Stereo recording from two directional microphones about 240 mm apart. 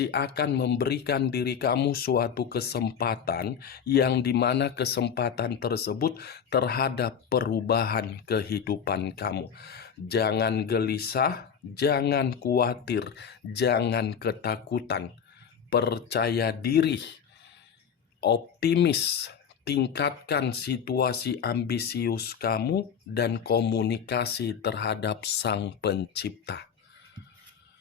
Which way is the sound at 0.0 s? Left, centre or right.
Left.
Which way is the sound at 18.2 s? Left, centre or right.
Left.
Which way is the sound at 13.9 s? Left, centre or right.
Left.